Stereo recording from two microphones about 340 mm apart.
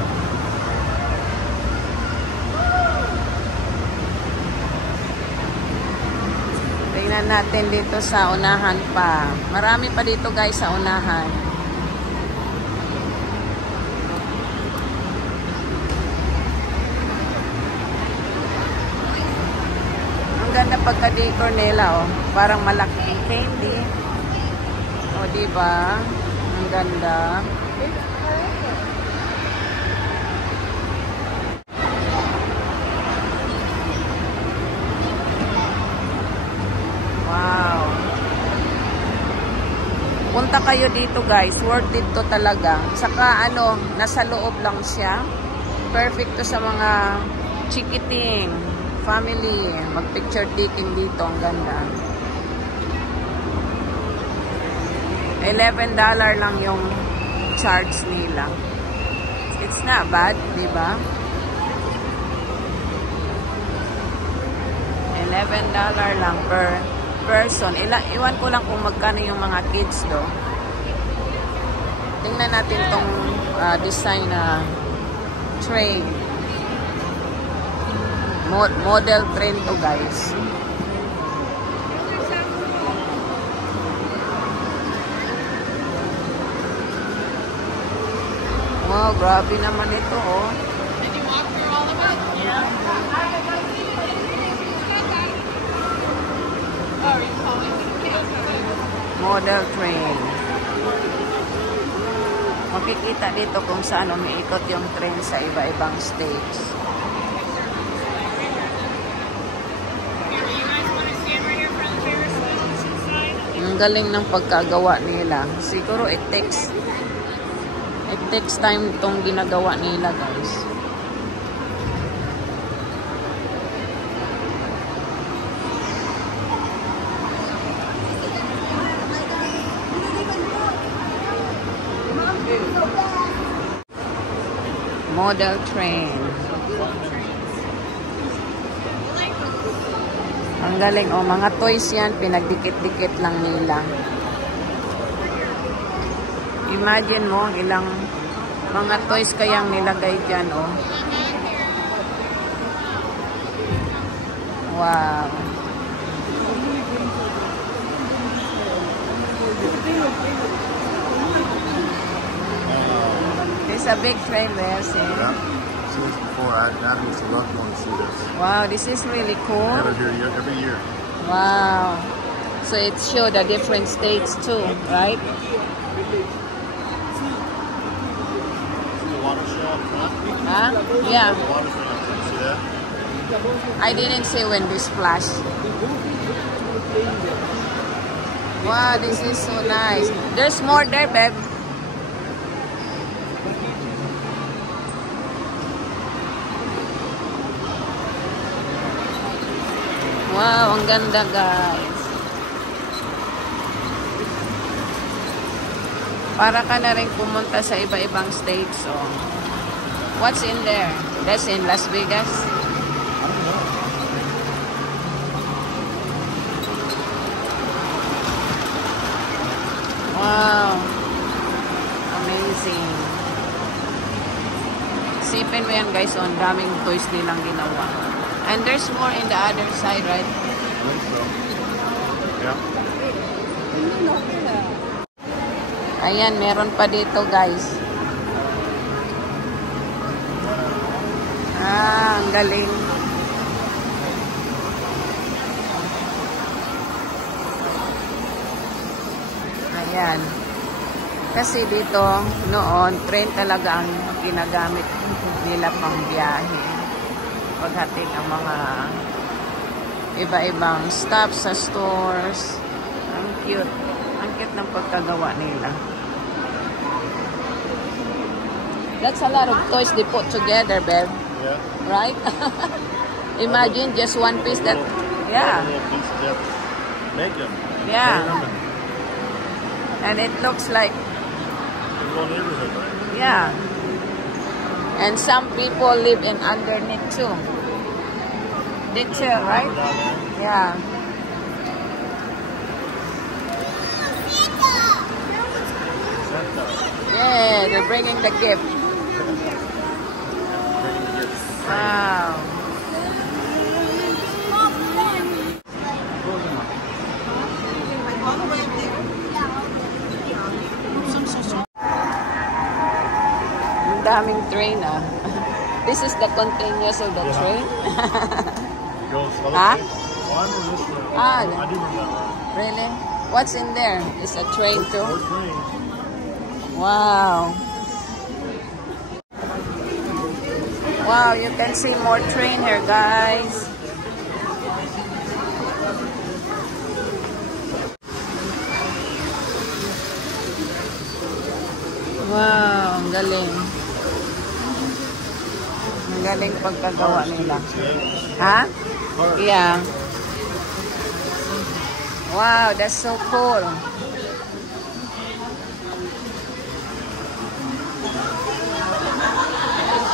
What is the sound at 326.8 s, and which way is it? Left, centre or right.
Speech, centre.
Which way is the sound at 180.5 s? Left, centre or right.
Centre.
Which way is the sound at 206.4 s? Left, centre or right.
Centre.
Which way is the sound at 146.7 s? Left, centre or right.
Centre.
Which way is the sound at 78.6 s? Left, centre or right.
Centre.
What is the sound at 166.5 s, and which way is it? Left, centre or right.
Speech, centre.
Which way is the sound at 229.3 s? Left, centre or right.
Centre.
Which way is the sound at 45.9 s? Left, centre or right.
Centre.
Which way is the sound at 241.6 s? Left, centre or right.
Centre.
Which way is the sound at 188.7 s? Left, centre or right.
Centre.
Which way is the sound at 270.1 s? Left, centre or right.
Centre.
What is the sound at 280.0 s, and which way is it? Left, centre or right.
Speech, centre.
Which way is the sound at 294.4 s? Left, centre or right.
Centre.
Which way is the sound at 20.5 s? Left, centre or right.
Centre.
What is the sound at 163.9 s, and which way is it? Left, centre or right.
Speech, centre.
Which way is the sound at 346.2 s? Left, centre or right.
Centre.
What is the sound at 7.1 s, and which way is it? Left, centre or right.
Speech, centre.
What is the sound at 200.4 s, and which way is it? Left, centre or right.
Speech, centre.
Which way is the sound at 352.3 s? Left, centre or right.
Centre.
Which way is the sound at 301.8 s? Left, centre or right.
Centre.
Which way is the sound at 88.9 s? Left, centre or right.
Centre.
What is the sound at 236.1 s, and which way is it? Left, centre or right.
Speech, centre.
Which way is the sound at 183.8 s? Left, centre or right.
Centre.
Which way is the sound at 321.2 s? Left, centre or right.
Centre.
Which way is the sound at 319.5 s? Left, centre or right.
Centre.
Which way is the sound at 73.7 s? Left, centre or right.
Centre.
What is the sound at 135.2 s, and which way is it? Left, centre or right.
Speech, centre.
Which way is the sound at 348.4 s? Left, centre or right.
Centre.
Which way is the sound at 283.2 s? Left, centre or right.
Centre.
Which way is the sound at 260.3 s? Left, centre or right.
Centre.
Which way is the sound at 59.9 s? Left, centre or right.
Centre.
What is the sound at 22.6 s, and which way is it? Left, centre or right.
Speech, centre.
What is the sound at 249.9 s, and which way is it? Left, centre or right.
Speech, centre.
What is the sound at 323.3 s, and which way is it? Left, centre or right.
Speech, centre.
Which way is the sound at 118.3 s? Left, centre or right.
Centre.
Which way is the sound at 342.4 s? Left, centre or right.
Centre.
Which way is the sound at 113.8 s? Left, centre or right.
Centre.